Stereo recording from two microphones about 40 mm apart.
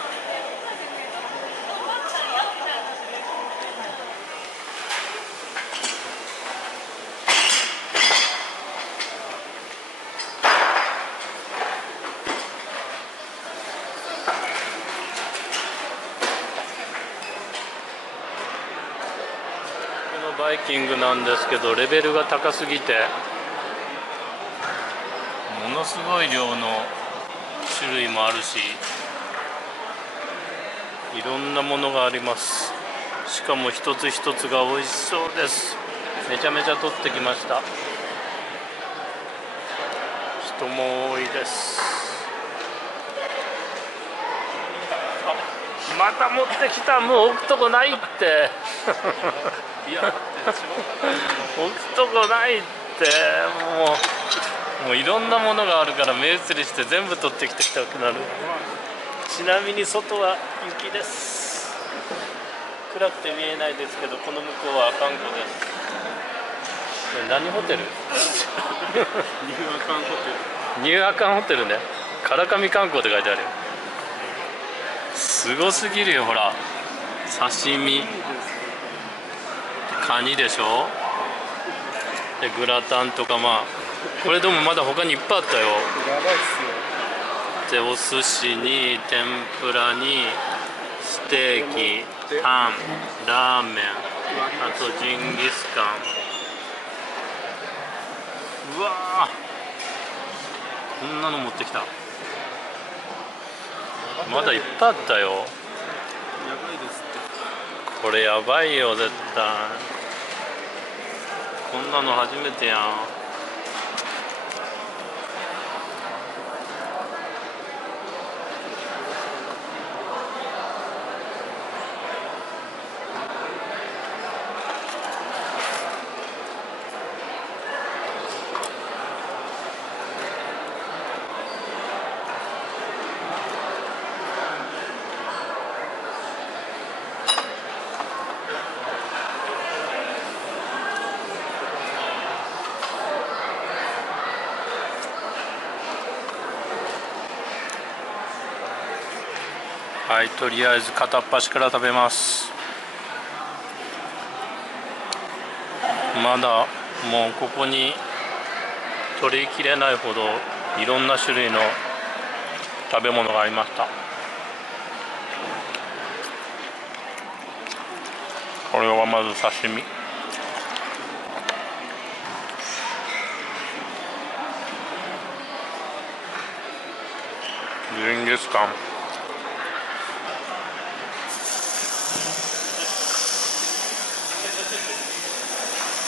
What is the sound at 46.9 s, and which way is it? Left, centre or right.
Speech, right.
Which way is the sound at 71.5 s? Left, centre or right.
Centre.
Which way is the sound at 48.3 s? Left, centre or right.
Centre.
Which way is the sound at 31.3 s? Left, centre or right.
Centre.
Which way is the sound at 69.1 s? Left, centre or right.
Centre.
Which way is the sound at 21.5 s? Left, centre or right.
Centre.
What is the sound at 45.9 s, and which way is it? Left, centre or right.
Speech, right.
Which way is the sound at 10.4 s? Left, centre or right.
Centre.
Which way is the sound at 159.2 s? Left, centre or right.
Centre.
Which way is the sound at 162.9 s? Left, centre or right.
Centre.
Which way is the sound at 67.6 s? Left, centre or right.
Right.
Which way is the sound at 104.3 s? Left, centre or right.
Centre.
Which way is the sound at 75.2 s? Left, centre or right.
Centre.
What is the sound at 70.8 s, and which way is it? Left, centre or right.
Speech, right.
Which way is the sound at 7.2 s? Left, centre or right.
Centre.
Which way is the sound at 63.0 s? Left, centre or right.
Centre.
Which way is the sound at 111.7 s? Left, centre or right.
Left.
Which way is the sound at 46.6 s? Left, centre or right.
Right.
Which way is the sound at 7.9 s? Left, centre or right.
Left.